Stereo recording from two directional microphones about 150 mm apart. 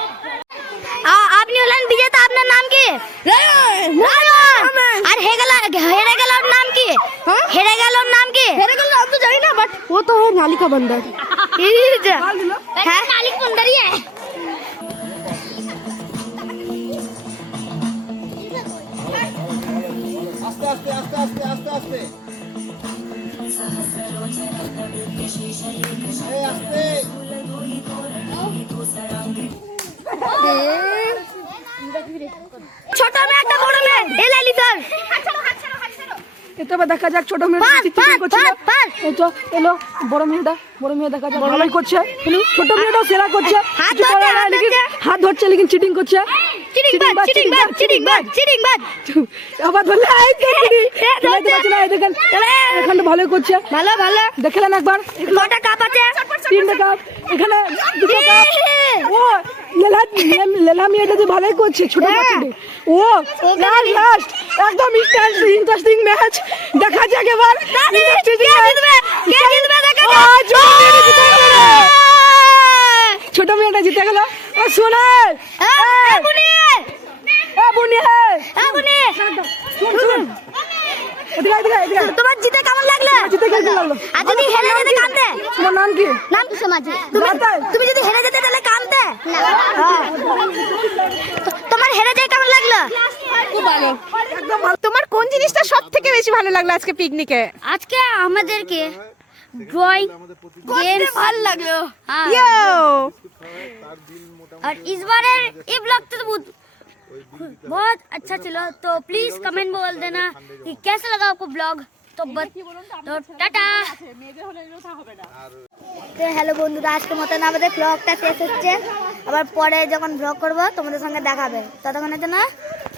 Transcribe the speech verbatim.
আপনি হলেন বিজেতা, আপনার নাম কি? আর হেরে গেল নাম কি? হেরে গেল নাম কি? হেরে গেল নাম তো জানি না, বাট वो तो है नालिका बंदर। है नालिका बंदर ही है। आस्ते आस्ते आस्ते आस्ते आस्ते आस्ते आस्ते ছোট মেয়ে একটা বড় মেয়ে এলাই লিটার এতবার দেখা যাক ছোট মেয়ে কি করছে। এই তো এলো বড় মেয়েটা, বড় মেয়ে দেখা যাক ভালোই করছে, ছোট মেয়েটাও সেরা করছে, হাত ধরছে হাত ধরছে লেকিন চিটিং করছে, চিটিং বাজ চিটিং বাজ চিটিং বাজ চিটিং বাজ আবার বলে এই চিটিং এলাই তো চলে দেখেন এখানে ভালোই করছে, ভালো ভালো দেখলেন একবার কয়টা কাপ আছে? তিনটা কাপ, এখানে দুটো কাপ। ও লেলা লেলা মেয়েটা যে ভালোই করছে ছোট বাচ্চাটি। ও লাস্ট লাস্ট একদম ইন্টারেস্টিং ইন্টারেস্টিং ম্যাচ দেখা যাক এবার কে জিতবে কে জিতবে দেখা যাক। ছোট মেয়েটা জিতে গেল। ও সোনা এ বুনি এ বুনি এ বুনি শুন শুন এদিকে এদিকে এদিকে তোমার জিতে কেমন লাগলো? জিতে কেমন লাগলো? আর যদি হেরে যেতে কাঁদতে? তোমার নাম কি? নাম তো সমাজে। তুমি তুমি যদি হেরে যেতে তাহলে কাঁদতে না? হ্যাঁ। তোমার হেরে যেতে কেমন লাগলো? খুব ভালো, একদম ভালো। তোমার কোন জিনিসটা সবথেকে বেশি ভালো লাগলো আজকে পিকনিকে? আজকে আমাদেরকে ড্রয়িং করতে ভালো লাগলো। ইয়ো और इस बार ये ब्लॉग तो बहुत बहुत अच्छा चला, तो प्लीज कमेंट बोल देना कि कैसा लगा आपको ब्लॉग। तो तो टाटा। তো হ্যালো বন্ধুরা, আজকে মতন আমাদের ব্লগটা শেষ হচ্ছে, আবার পরে যখন ব্লগ করব তোমাদের সঙ্গে দেখাবে, ততক্ষণের জন্য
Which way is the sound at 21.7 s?
60° right (ahead or behind).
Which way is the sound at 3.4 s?
25° left (ahead or behind).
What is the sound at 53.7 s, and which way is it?
A woman's voice, 15° left (ahead or behind).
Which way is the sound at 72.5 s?
15° left (ahead or behind).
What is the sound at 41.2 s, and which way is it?
Speech, 25° right (ahead or behind).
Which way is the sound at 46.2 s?
15° right (ahead or behind).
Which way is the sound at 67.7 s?
10° left (ahead or behind).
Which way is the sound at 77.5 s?
20° right (ahead or behind).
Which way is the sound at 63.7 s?
Centre (ahead or behind).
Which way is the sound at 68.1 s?
10° right (ahead or behind).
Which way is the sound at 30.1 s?
20° left (ahead or behind).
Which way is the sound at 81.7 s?
10° right (ahead or behind).